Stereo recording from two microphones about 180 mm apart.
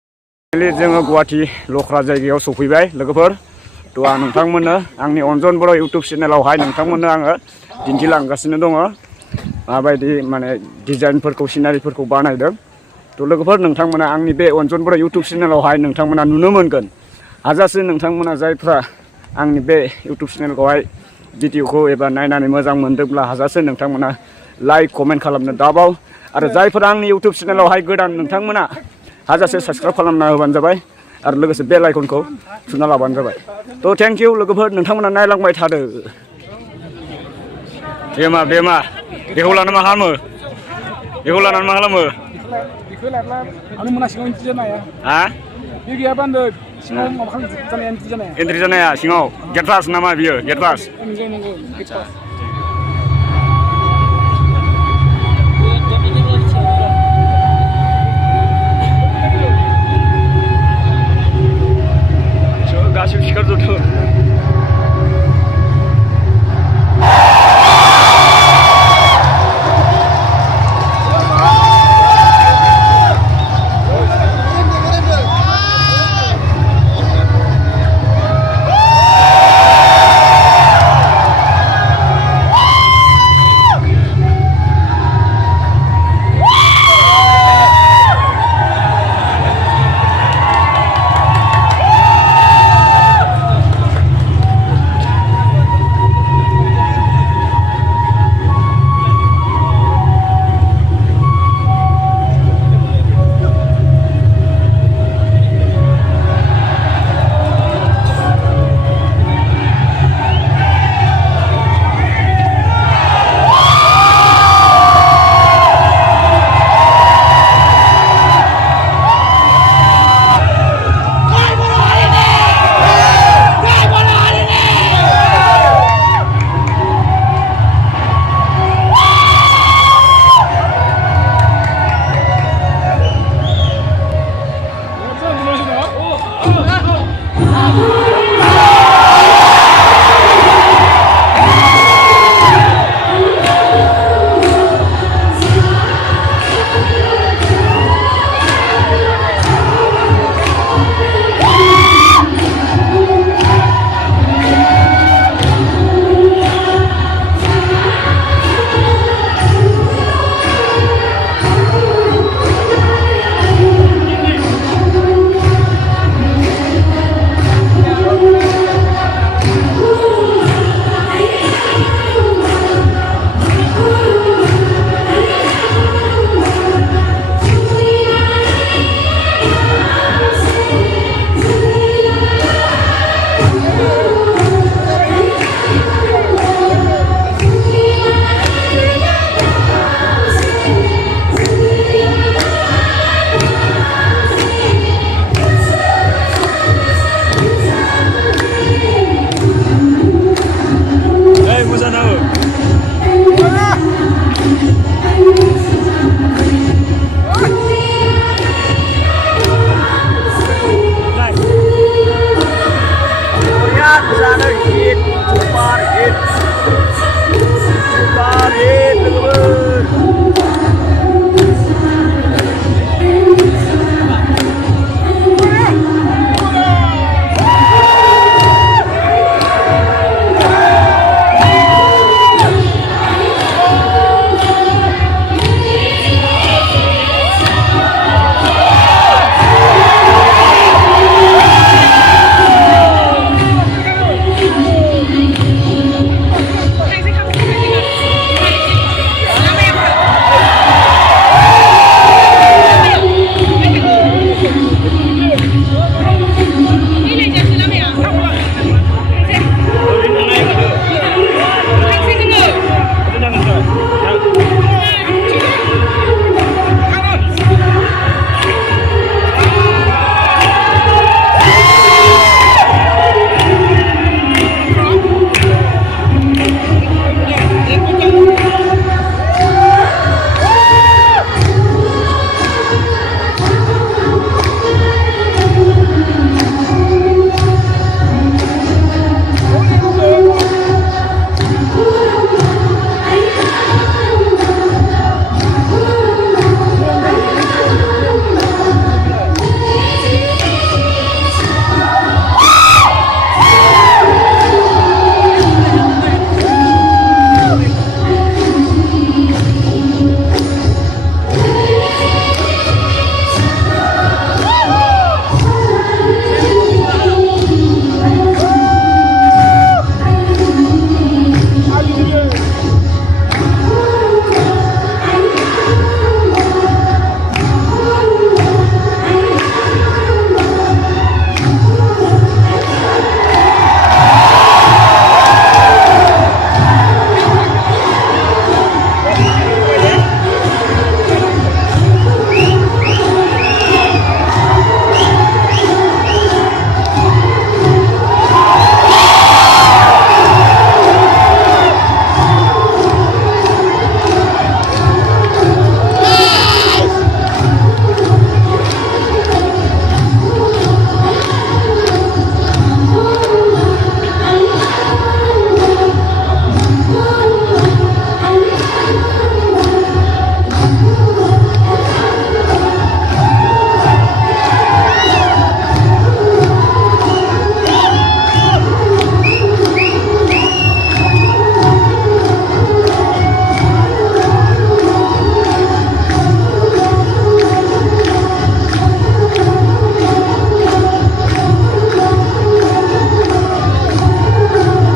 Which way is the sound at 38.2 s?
5° left (ahead or behind).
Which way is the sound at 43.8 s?
15° right (ahead or behind).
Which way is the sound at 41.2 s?
Centre (ahead or behind).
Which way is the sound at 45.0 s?
Centre (ahead or behind).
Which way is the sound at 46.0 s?
25° right (ahead or behind).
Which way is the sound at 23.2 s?
10° right (ahead or behind).